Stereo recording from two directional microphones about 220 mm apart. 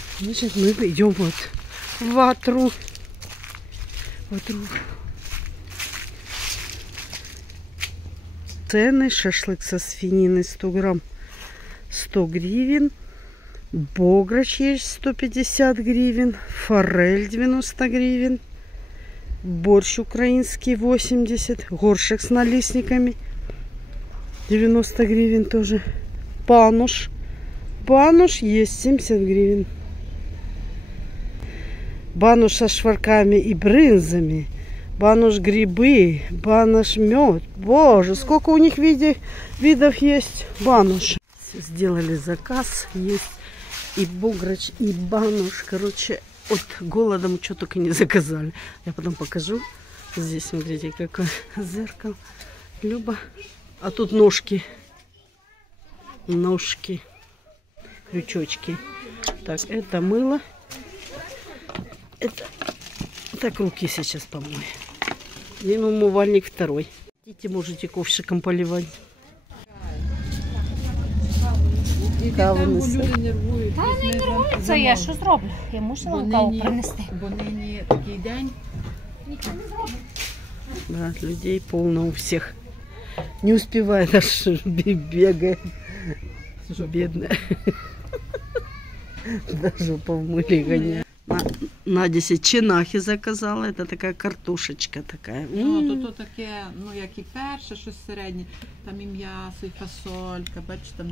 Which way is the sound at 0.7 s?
10° right (ahead or behind).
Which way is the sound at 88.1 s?
15° left (ahead or behind).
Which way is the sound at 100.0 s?
5° left (ahead or behind).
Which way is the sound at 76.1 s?
25° right (ahead or behind).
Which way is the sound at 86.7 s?
Centre (ahead or behind).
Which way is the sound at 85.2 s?
10° right (ahead or behind).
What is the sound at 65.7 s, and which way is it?
Speech, 5° right (ahead or behind).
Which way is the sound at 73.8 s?
40° right (ahead or behind).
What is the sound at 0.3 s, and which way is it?
Speech, 20° right (ahead or behind).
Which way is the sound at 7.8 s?
5° right (ahead or behind).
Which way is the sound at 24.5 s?
5° right (ahead or behind).